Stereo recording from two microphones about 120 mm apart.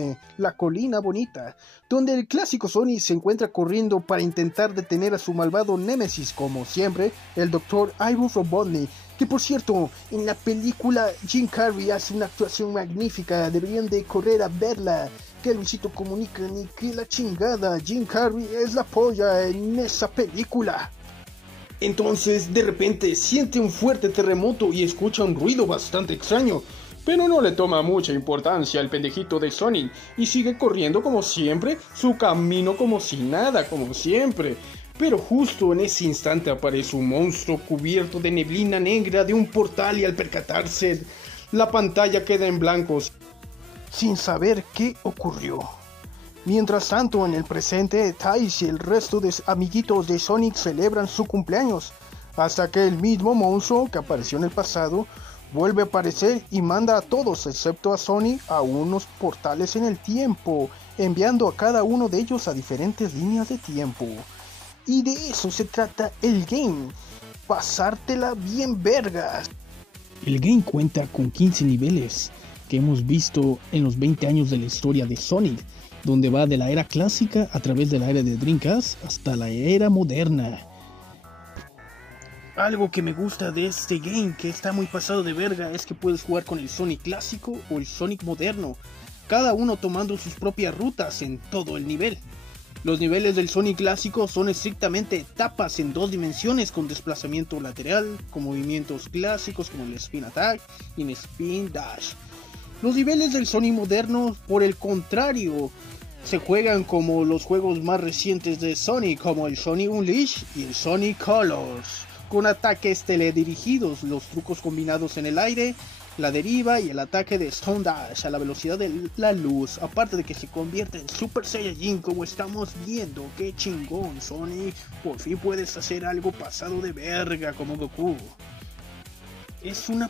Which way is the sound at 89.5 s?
30° left (ahead or behind).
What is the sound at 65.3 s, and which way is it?
Speech, 20° left (ahead or behind).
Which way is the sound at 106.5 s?
45° left (ahead or behind).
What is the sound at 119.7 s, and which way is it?
Speech, 35° left (ahead or behind).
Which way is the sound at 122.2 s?
25° left (ahead or behind).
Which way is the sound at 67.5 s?
35° left (ahead or behind).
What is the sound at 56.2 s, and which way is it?
Speech, 45° left (ahead or behind).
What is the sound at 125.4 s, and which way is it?
Speech, 25° left (ahead or behind).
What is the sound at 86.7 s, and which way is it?
Speech, 35° left (ahead or behind).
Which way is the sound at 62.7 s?
35° left (ahead or behind).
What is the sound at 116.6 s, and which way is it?
Speech, 45° left (ahead or behind).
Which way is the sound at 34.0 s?
50° left (ahead or behind).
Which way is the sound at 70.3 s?
55° left (ahead or behind).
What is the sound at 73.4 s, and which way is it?
Speech, 35° left (ahead or behind).